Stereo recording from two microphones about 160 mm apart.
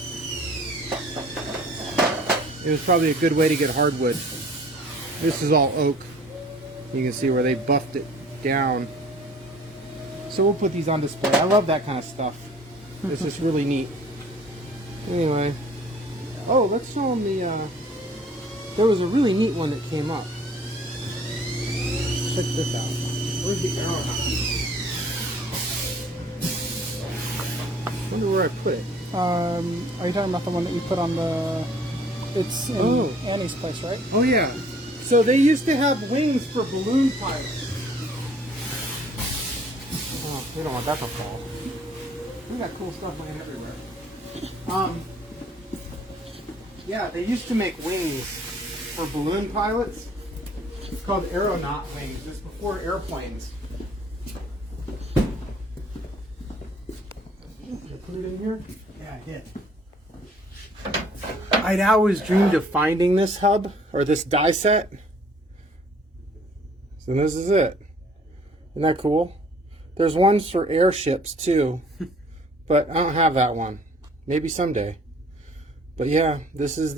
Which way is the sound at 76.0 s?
45° right (ahead or behind).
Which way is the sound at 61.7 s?
Centre (ahead or behind).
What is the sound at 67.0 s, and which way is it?
Speech, 50° right (ahead or behind).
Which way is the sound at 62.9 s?
25° right (ahead or behind).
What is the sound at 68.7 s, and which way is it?
Speech, 35° right (ahead or behind).